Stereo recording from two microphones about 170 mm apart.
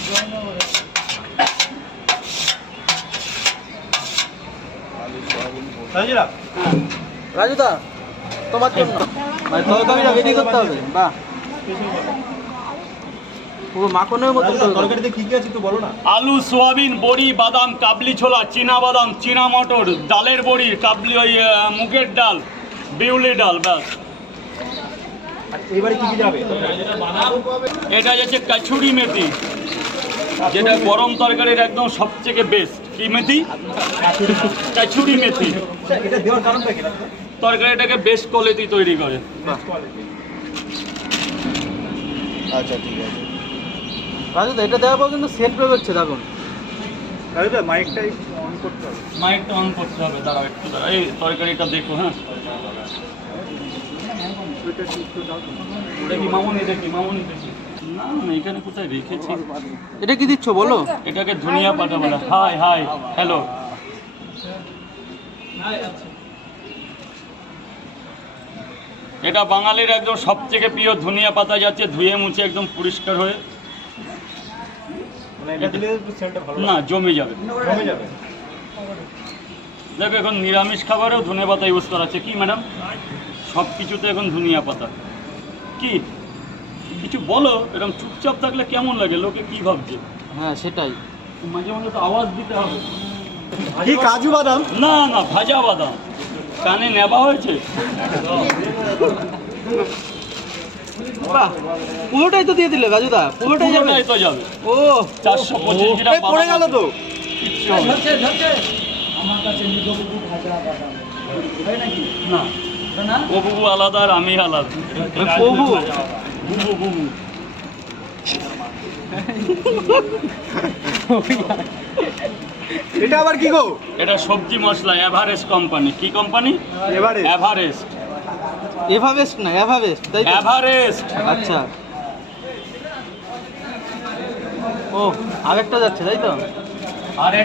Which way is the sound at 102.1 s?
55° right (ahead or behind).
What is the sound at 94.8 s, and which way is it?
Speech, 40° right (ahead or behind).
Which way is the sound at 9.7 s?
30° right (ahead or behind).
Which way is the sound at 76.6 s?
35° right (ahead or behind).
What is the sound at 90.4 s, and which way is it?
A man's voice, 35° right (ahead or behind).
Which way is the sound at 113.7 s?
40° right (ahead or behind).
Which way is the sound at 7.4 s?
25° right (ahead or behind).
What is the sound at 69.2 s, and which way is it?
A man's voice, 35° right (ahead or behind).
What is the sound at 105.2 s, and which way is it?
Speech, 40° right (ahead or behind).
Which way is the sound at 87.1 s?
40° right (ahead or behind).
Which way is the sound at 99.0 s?
25° right (ahead or behind).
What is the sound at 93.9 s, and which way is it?
A man's voice, 20° right (ahead or behind).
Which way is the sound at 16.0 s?
50° right (ahead or behind).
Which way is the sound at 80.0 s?
35° right (ahead or behind).